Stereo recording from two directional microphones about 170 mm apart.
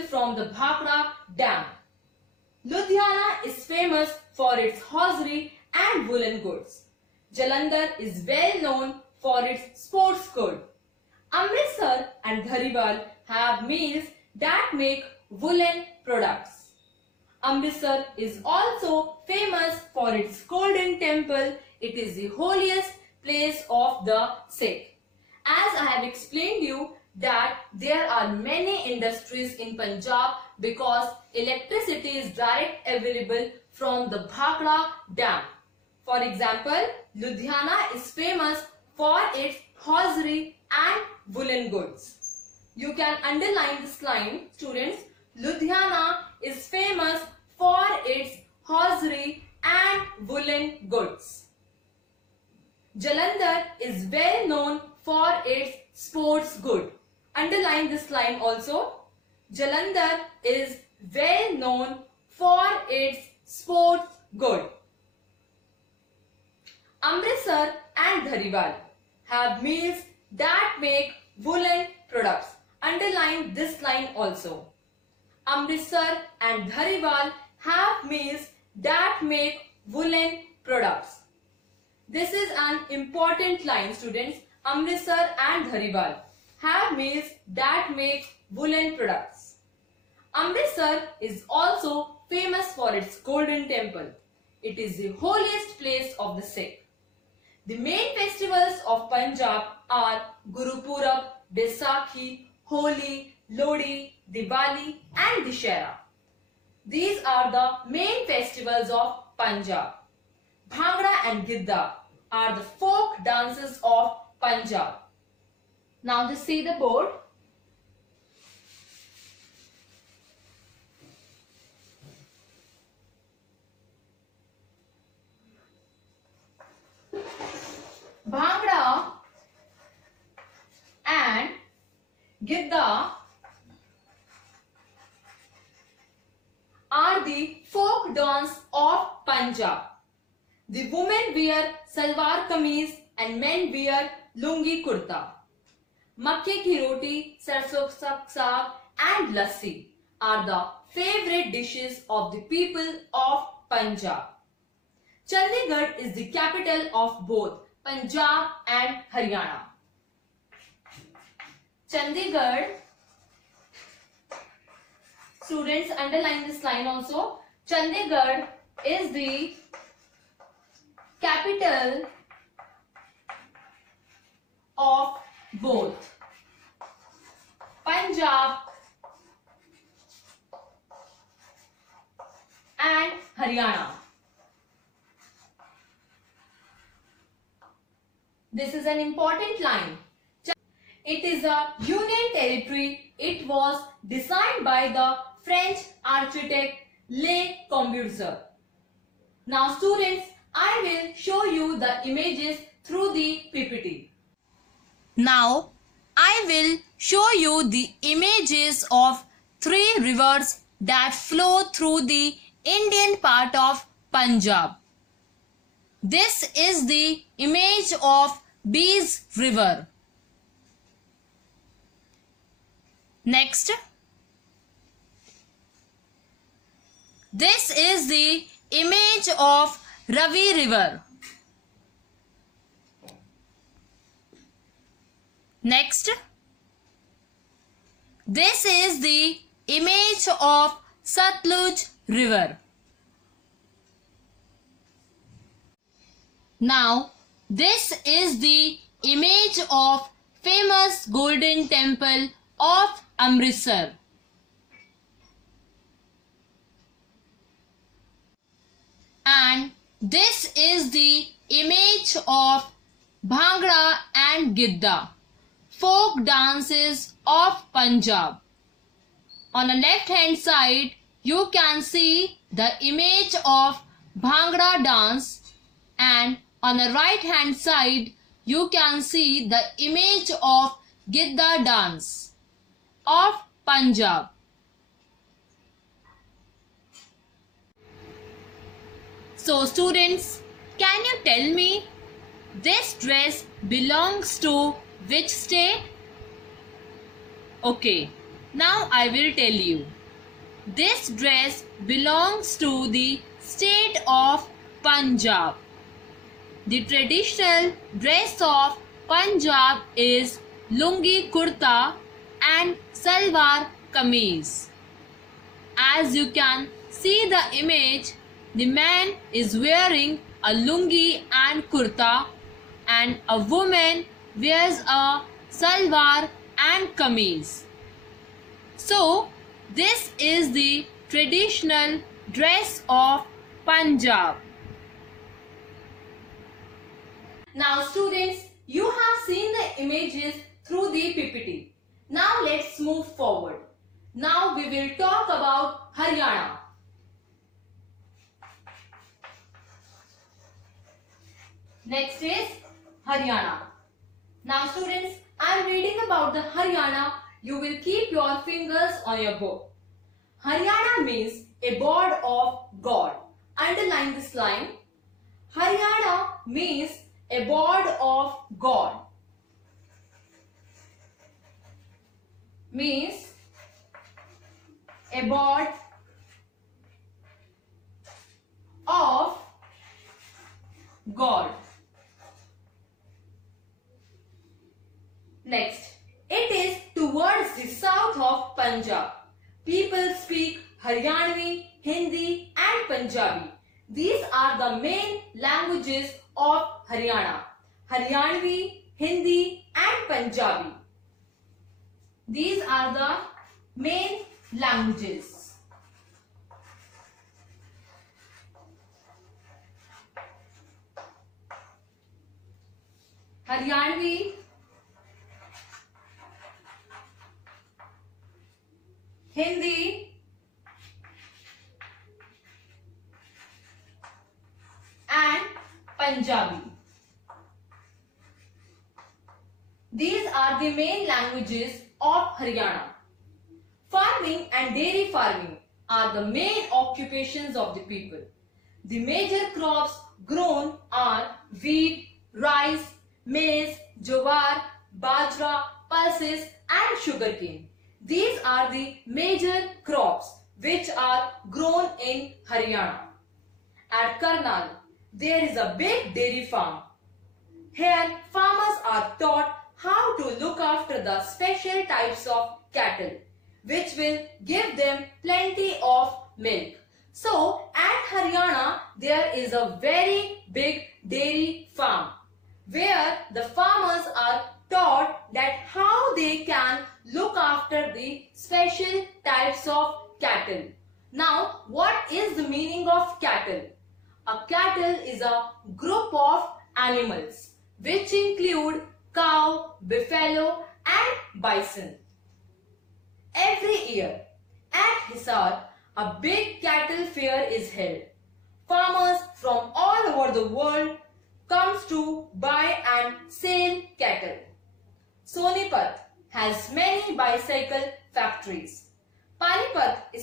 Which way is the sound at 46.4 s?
20° left (ahead or behind).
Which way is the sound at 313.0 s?
5° left (ahead or behind).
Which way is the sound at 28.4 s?
15° left (ahead or behind).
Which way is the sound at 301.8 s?
10° left (ahead or behind).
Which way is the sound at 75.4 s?
20° left (ahead or behind).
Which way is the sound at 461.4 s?
20° left (ahead or behind).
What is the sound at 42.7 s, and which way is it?
A woman's voice, 20° left (ahead or behind).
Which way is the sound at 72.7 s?
20° left (ahead or behind).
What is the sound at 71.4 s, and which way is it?
A woman's voice, 20° left (ahead or behind).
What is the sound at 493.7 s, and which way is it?
A child's voice, 20° left (ahead or behind).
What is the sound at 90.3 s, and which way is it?
A woman's voice, 20° left (ahead or behind).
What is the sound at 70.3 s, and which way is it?
Music, 20° left (ahead or behind).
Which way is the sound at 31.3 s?
20° left (ahead or behind).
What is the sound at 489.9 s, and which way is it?
A woman's voice, 15° left (ahead or behind).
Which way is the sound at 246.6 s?
15° left (ahead or behind).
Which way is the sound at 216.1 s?
25° left (ahead or behind).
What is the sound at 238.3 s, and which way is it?
A woman's voice, 15° left (ahead or behind).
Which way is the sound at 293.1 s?
10° left (ahead or behind).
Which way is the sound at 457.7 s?
10° left (ahead or behind).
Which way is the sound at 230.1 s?
20° left (ahead or behind).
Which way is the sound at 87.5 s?
20° left (ahead or behind).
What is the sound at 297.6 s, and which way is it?
A woman's voice, 15° left (ahead or behind).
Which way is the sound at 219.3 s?
30° left (ahead or behind).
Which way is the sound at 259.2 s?
15° left (ahead or behind).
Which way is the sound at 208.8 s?
20° left (ahead or behind).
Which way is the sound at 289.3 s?
Centre (ahead or behind).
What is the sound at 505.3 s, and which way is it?
A woman's voice, 20° left (ahead or behind).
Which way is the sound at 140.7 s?
25° left (ahead or behind).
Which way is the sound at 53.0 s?
20° left (ahead or behind).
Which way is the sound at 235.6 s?
20° left (ahead or behind).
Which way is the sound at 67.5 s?
20° left (ahead or behind).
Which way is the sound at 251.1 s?
15° left (ahead or behind).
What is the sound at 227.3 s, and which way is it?
Speech, 15° left (ahead or behind).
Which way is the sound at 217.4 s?
35° left (ahead or behind).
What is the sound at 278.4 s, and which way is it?
A woman's voice, 10° left (ahead or behind).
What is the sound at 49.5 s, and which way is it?
Child singing, 20° left (ahead or behind).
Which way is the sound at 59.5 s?
20° left (ahead or behind).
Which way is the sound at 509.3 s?
20° left (ahead or behind).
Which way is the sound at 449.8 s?
15° left (ahead or behind).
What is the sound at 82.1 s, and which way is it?
A woman's voice, 20° left (ahead or behind).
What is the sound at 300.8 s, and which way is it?
A woman's voice, 5° left (ahead or behind).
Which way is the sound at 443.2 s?
15° left (ahead or behind).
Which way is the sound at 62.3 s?
20° left (ahead or behind).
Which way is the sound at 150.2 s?
20° left (ahead or behind).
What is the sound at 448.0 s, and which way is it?
A woman's voice, 20° left (ahead or behind).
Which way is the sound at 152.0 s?
20° left (ahead or behind).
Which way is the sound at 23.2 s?
20° left (ahead or behind).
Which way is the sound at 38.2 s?
20° left (ahead or behind).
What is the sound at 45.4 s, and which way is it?
A woman's voice, 20° left (ahead or behind).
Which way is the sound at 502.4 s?
20° left (ahead or behind).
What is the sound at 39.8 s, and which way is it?
A woman's voice, 20° left (ahead or behind).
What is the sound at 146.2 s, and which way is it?
A woman's voice, 25° left (ahead or behind).